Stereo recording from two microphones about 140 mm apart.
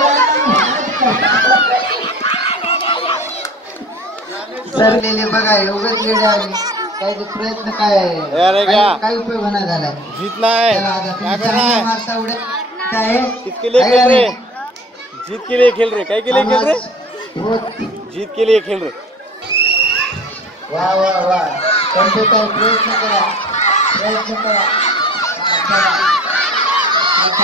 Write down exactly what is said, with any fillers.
सरलेले बघा एवढंच वेळ आले काय प्रयत्न काय आहे काय उपयोग होणार झालाय जीत नाही मारता उड्या काय किसके लिए खेल रहे जीत के लिए खेल रहे काय के लिए खेल रहे जीत के लिए खेल रहे वाह वाह वाह कॉम्प्युटर प्रयत्न करा प्रयत्न करा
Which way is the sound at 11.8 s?
15° left (ahead or behind).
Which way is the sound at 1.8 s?
40° left (ahead or behind).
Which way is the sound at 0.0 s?
55° right (ahead or behind).